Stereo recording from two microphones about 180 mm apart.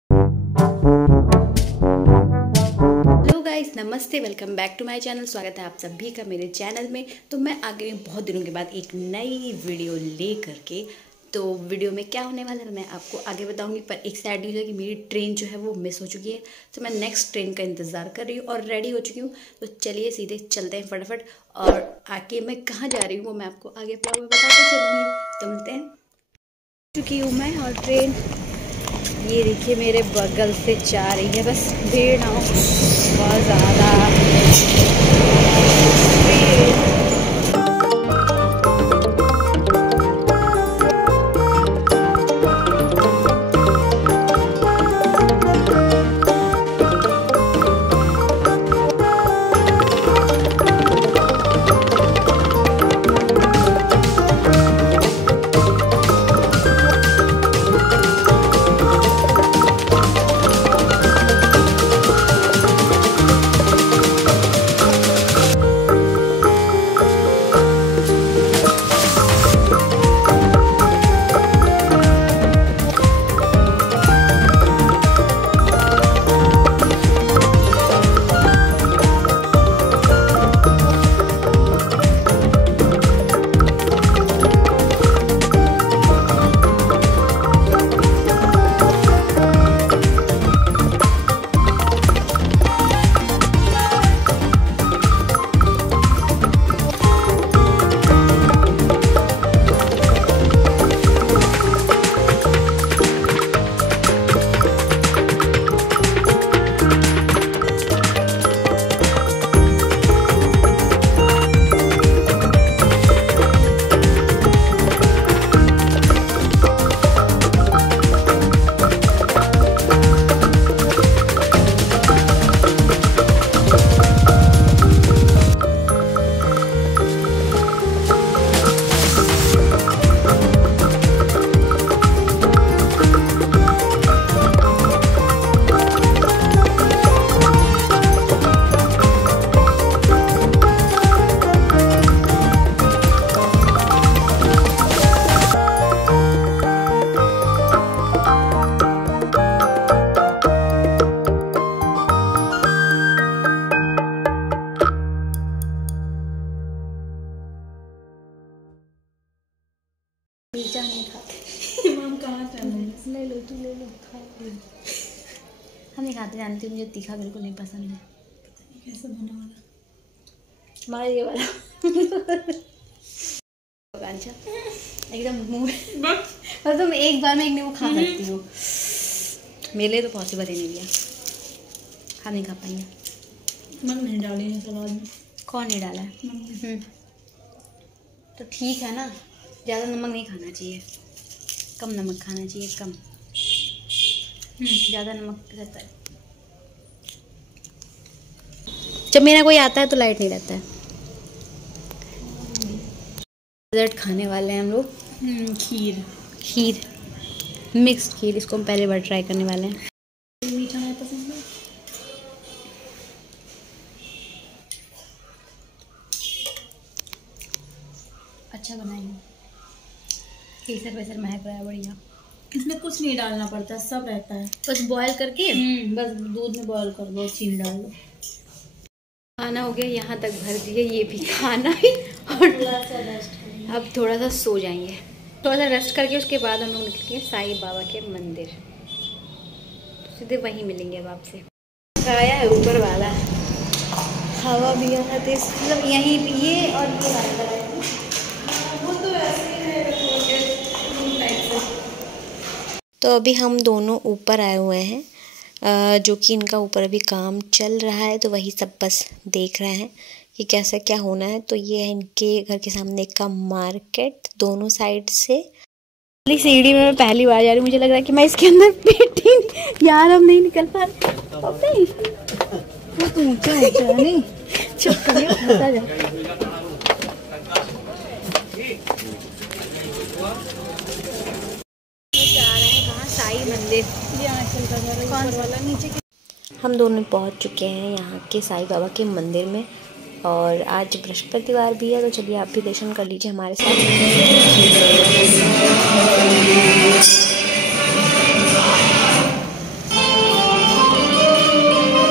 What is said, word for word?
नमस्ते, welcome back to my channel. स्वागत है आप सभी का मेरे चैनल में। तो मैं आ गई हूँ बहुत दिनों के बाद एक नई वीडियो ले करके। तो वीडियो में क्या होने वाला है मैं आपको आगे बताऊंगी, पर एक सैड न्यूज़ है कि मेरी ट्रेन जो है वो मिस हो चुकी है। तो मैं नेक्स्ट ट्रेन का इंतज़ार कर रही हूँ और रेडी हो चुकी हूँ। तो चलिए सीधे चलते हैं फटाफट, और आके मैं कहाँ जा रही हूँ वो मैं आपको आगे ब्लॉग में बताते चलूँगी। तो मिलते हैं। चुकी हूँ मैं और ट्रेन ये देखिए मेरे बगल से जा रही है। बस भीड़ ना हो बहुत ज़्यादा। पिज्जा नहीं खाते। इमाम कहाँ चल रहे हैं? ले लो तू ले लो खा लो। हम नहीं खाते, जानती हूँ मुझे तीखा बिल्कुल नहीं पसंद है। पता नहीं कैसे बना होगा हमारा ये वाला। एकदम मुँह और तुम एक बार में एक नींबू खा सकती हो, मेरे लिए तो पॉसिबल ही नहीं है, हम नहीं खा पाएंगे। मन नहीं डाली है सलाद में। कौन नहीं डाला है? तो ठीक है ना, ज़्यादा नमक नहीं खाना चाहिए, कम नमक खाना चाहिए, कम। ज़्यादा नमक रहता है। जब मेरा कोई आता है तो लाइट नहीं रहता है। डेजर्ट खाने वाले हैं हम लोग। खीर खीर मिक्स खीर, इसको हम पहली बार ट्राई करने वाले हैं। मीठा नहीं पसंद है। अच्छा बनाएंगे। केसर वैसर महक रहा है बढ़िया। इसमें कुछ नहीं डालना पड़ता, सब रहता है, बस बॉयल करके बस दूध में बॉयल कर दो, चीनी डाल दो। खाना हो गया, यहाँ तक भर दिया, ये भी खाना ही। और थोड़ा सा रेस्ट करेंगे, अब थोड़ा सा सो जाएंगे, थोड़ा सा रेस्ट करके उसके बाद हम लोग निकलेंगे साईं बाबा के मंदिर, तो सीधे वहीं मिलेंगे अब आपसे। आया है ऊपर वाला, हवा भी आता है, मतलब यहीं ये और ये वाला है, वो तो ऐसे है टाइप से। तो अभी हम दोनों ऊपर आए हुए हैं, जो कि इनका ऊपर अभी काम चल रहा है, तो वही सब बस देख रहे हैं कि कैसा क्या होना है। तो ये है इनके घर के सामने का मार्केट, दोनों साइड से। सीढ़ी में मैं पहली बार जा रही हूँ, मुझे लग रहा है कि मैं इसके अंदर बैठी यार, अब नहीं निकल पा रही। वो तो ऊंचा ऊंचा है, नहीं चुप करिए, फंसा जा। जा रहे हैं कहाँ? साईं मंदिर। कौन वाला? नीचे। हम दोनों पहुँच चुके हैं यहाँ के साईं बाबा के मंदिर में, और आज बृहस्पतिवार भी है, तो चलिए आप भी दर्शन कर लीजिए हमारे साथ।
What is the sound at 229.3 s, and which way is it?
A woman's voice, centre (ahead or behind).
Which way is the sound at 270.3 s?
10° left (ahead or behind).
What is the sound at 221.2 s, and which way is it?
A woman's voice, 5° right (ahead or behind).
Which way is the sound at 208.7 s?
5° left (ahead or behind).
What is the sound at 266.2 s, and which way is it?
Speech, centre (ahead or behind).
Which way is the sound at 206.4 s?
Centre (ahead or behind).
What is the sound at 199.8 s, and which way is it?
Speech, 20° left (ahead or behind).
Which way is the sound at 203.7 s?
10° left (ahead or behind).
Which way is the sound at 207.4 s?
Centre (ahead or behind).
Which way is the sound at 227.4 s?
15° left (ahead or behind).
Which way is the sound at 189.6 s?
5° left (ahead or behind).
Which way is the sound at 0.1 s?
Centre (ahead or behind).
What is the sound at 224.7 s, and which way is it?
A woman's voice, 5° left (ahead or behind).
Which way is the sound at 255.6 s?
45° right (ahead or behind).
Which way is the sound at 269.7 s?
20° right (ahead or behind).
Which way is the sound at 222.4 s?
20° left (ahead or behind).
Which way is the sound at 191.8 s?
Centre (ahead or behind).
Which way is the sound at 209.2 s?
Centre (ahead or behind).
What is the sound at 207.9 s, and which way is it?
Speech, 15° left (ahead or behind).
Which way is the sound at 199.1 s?
5° left (ahead or behind).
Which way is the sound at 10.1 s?
5° left (ahead or behind).